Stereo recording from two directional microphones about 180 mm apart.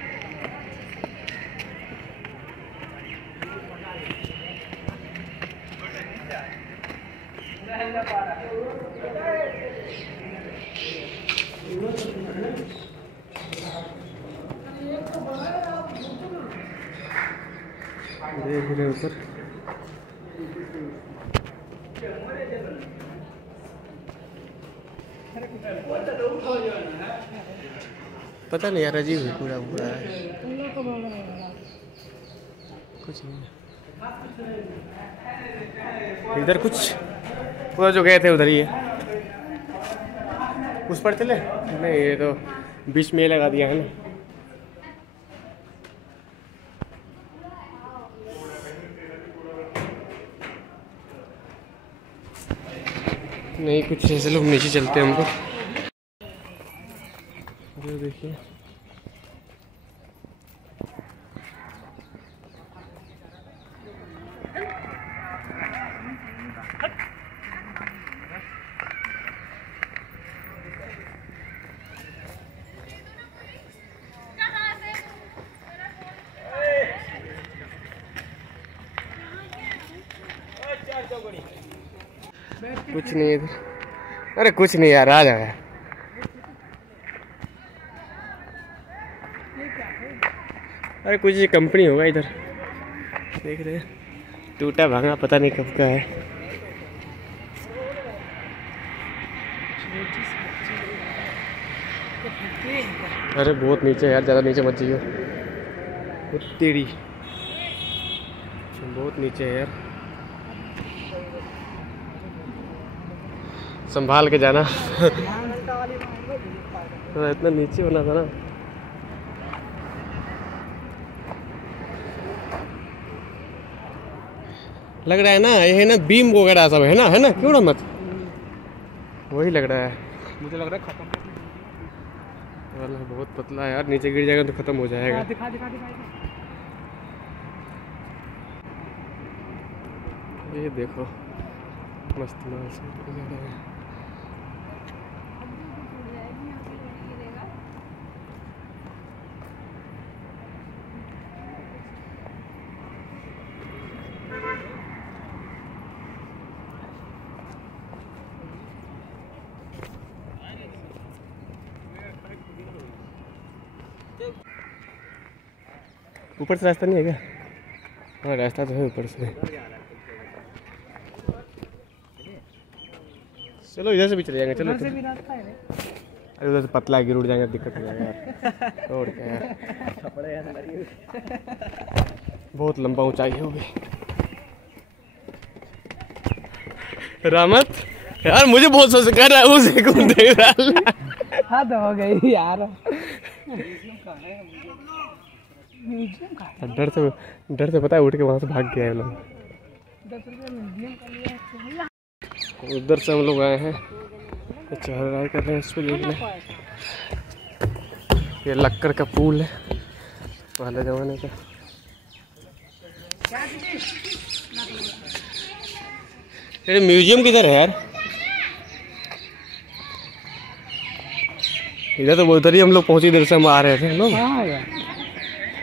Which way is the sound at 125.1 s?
55° left (ahead or behind).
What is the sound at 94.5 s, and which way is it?
Speech, 10° left (ahead or behind).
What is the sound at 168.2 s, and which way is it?
Speech, 30° left (ahead or behind).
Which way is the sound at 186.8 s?
Centre (ahead or behind).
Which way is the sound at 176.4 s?
50° left (ahead or behind).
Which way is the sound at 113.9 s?
10° left (ahead or behind).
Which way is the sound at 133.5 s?
10° left (ahead or behind).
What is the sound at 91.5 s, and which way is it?
Speech, 90° left.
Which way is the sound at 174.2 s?
10° right (ahead or behind).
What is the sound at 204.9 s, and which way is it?
Speech, 30° left (ahead or behind).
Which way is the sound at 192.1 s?
35° right (ahead or behind).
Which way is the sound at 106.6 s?
20° left (ahead or behind).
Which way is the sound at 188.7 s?
25° left (ahead or behind).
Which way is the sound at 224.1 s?
15° right (ahead or behind).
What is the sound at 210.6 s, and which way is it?
A man's voice, 15° left (ahead or behind).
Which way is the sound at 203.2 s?
5° left (ahead or behind).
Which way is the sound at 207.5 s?
30° right (ahead or behind).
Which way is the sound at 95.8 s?
25° left (ahead or behind).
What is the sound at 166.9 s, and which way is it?
Speech, 25° left (ahead or behind).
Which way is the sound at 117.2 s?
25° left (ahead or behind).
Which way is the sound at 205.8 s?
25° left (ahead or behind).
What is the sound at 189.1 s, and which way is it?
Speech, 5° left (ahead or behind).